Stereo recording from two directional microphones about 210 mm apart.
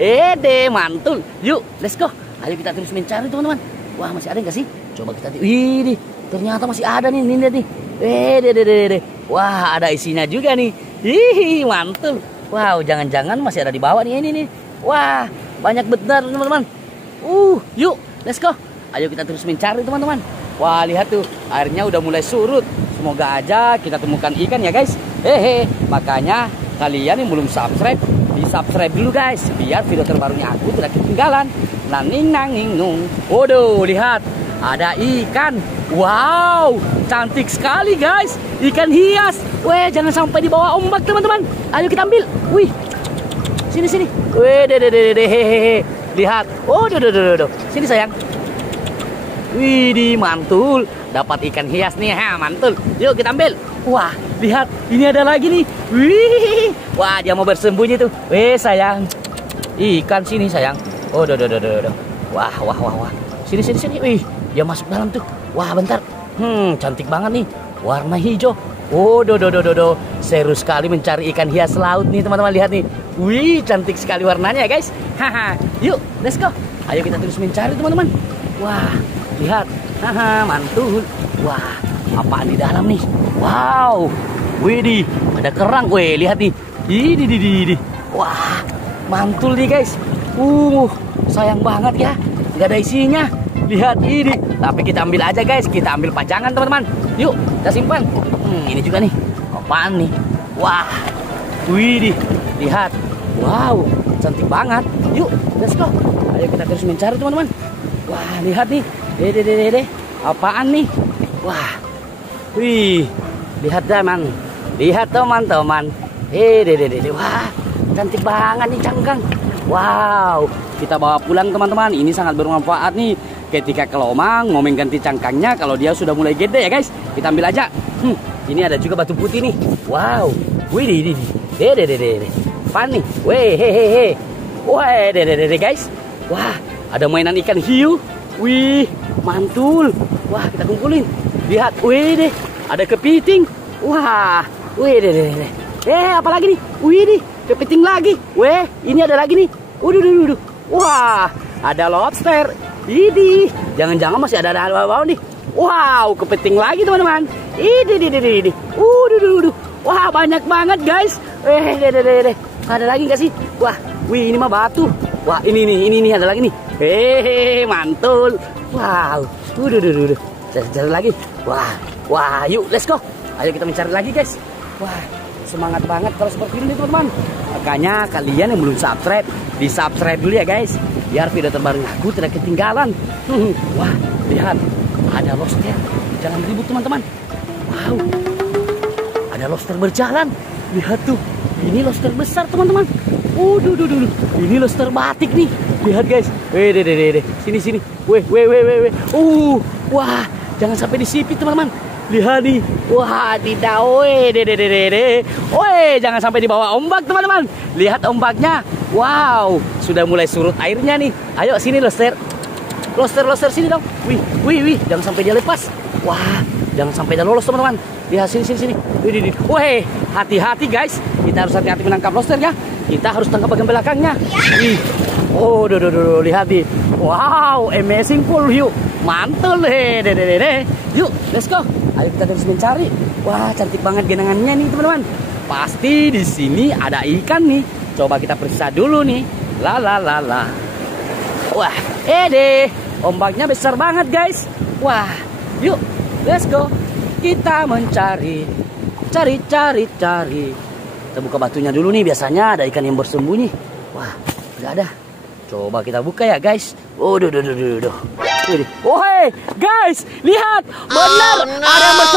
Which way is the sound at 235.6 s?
Centre (ahead or behind).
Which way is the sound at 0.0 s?
Centre (ahead or behind).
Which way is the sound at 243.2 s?
15° right (ahead or behind).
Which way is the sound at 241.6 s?
Centre (ahead or behind).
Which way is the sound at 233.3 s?
15° right (ahead or behind).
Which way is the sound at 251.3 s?
Centre (ahead or behind).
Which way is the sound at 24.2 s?
Centre (ahead or behind).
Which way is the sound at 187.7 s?
Centre (ahead or behind).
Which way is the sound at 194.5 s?
5° right (ahead or behind).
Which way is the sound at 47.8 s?
Centre (ahead or behind).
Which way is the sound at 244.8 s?
Centre (ahead or behind).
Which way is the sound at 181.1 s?
Centre (ahead or behind).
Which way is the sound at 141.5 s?
5° right (ahead or behind).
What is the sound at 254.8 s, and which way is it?
Speech, 10° right (ahead or behind).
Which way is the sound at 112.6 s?
Centre (ahead or behind).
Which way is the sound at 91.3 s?
Centre (ahead or behind).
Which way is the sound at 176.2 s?
10° right (ahead or behind).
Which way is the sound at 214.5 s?
Centre (ahead or behind).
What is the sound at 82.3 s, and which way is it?
Speech, centre (ahead or behind).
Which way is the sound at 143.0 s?
Centre (ahead or behind).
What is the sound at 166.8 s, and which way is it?
Speech, 10° right (ahead or behind).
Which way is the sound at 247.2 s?
Centre (ahead or behind).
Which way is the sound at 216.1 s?
5° right (ahead or behind).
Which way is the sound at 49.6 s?
5° left (ahead or behind).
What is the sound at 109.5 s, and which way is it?
Speech, 5° right (ahead or behind).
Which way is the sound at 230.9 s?
20° right (ahead or behind).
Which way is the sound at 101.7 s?
5° right (ahead or behind).